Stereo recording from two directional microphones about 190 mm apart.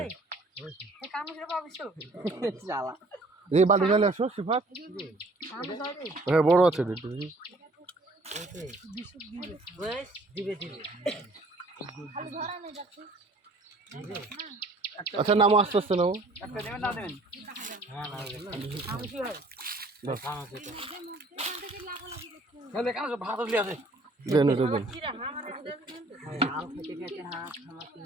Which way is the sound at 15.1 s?
25° right (ahead or behind).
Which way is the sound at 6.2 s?
Centre (ahead or behind).